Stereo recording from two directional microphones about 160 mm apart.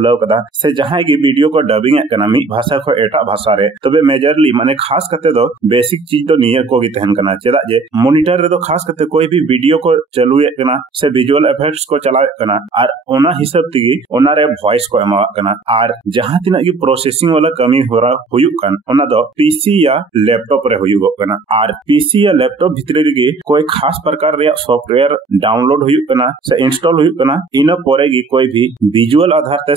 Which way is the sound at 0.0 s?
35° right (ahead or behind).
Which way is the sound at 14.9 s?
30° right (ahead or behind).